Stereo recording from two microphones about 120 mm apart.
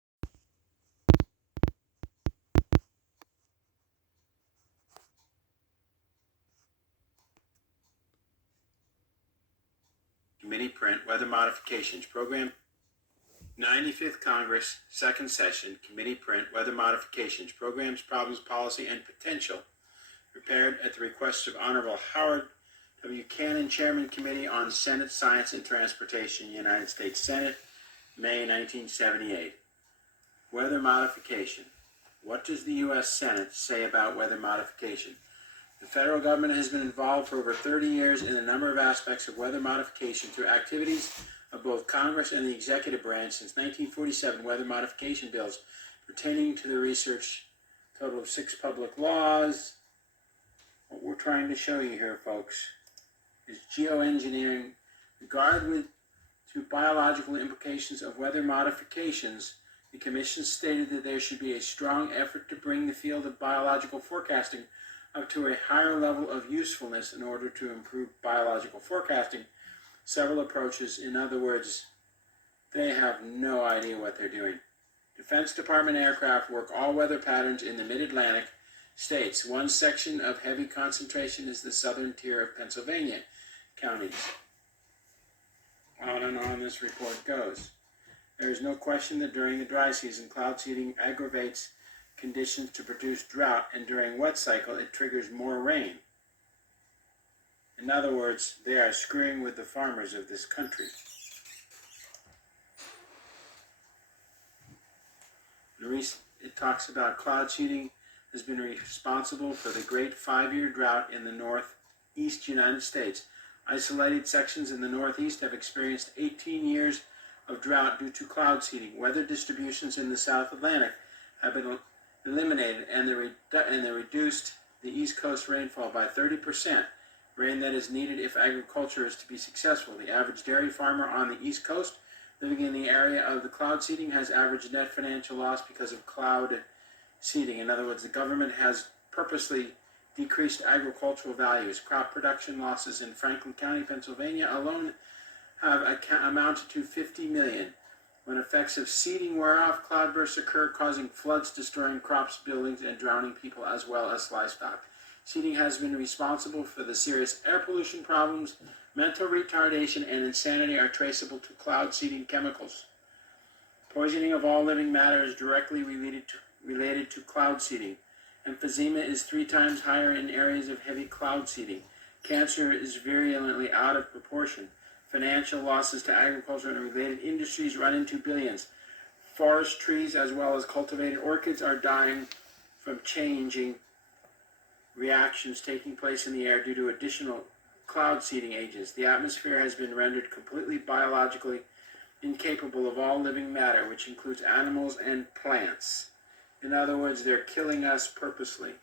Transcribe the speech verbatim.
Mini Print Weather Modifications Program. ninety-fifth Congress, Second Session, Committee Print Weather Modifications Programs, Problems, Policy, and Potential. Prepared at the request of Honorable Howard W. Cannon, Chairman, Committee on Senate Science and Transportation, United States Senate, May nineteen seventy-eight. Weather modification. What does the U S Senate say about weather modification? The federal government has been involved for over thirty years in a number of aspects of weather modification through activities of both Congress and the executive branch since nineteen forty-seven. Weather modification bills pertaining to the research, total of six public laws. What we're trying to show you here, folks, is geoengineering regard with to biological implications of weather modifications. The Commission stated that there should be a strong effort to bring the field of biological forecasting up to a higher level of usefulness in order to improve biological forecasting. Several approaches, in other words, they have no idea what they're doing. Defense Department aircraft work all weather patterns in the mid-Atlantic states. One section of heavy concentration is the southern tier of Pennsylvania counties. On and on this report goes. There is no question that during the dry season, cloud seeding aggravates conditions to produce drought, and during wet cycle, it triggers more rain. In other words, they are screwing with the farmers of this country. It talks about cloud seeding has been responsible for the great five-year drought in the northeast United States. Isolated sections in the northeast have experienced eighteen years of drought due to cloud seeding. Weather distributions in the South Atlantic have been eliminated, and they redu- and they reduced the East Coast rainfall by thirty percent, rain that is needed if agriculture is to be successful. The average dairy farmer on the East Coast living in the area of the cloud seeding has average net financial loss because of cloud seeding. In other words, the government has purposely decreased agricultural values. Crop production losses in Franklin County, Pennsylvania alone have amounted to fifty million dollars. When effects of seeding wear off, cloudbursts occur, causing floods, destroying crops, buildings, and drowning people as well as livestock. Seeding has been responsible for the serious air pollution problems. Mental retardation and insanity are traceable to cloud seeding chemicals. Poisoning of all living matter is directly related to, related to cloud seeding. Emphysema is three times higher in areas of heavy cloud seeding. Cancer is virulently out of proportion. Financial losses to agriculture and related industries run into billions. Forest trees as well as cultivated orchids are dying from changing reactions taking place in the air due to additional cloud seeding agents. The atmosphere has been rendered completely biologically incapable of all living matter, which includes animals and plants. In other words, they're killing us purposely.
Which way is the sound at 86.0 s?
30° right (ahead or behind).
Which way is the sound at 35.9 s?
25° right (ahead or behind).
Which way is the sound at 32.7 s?
30° right (ahead or behind).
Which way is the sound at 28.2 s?
50° left (ahead or behind).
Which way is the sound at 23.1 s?
20° right (ahead or behind).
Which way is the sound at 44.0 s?
20° right (ahead or behind).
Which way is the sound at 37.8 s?
20° right (ahead or behind).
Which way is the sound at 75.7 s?
30° right (ahead or behind).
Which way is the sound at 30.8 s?
20° right (ahead or behind).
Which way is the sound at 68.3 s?
45° left (ahead or behind).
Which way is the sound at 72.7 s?
55° left (ahead or behind).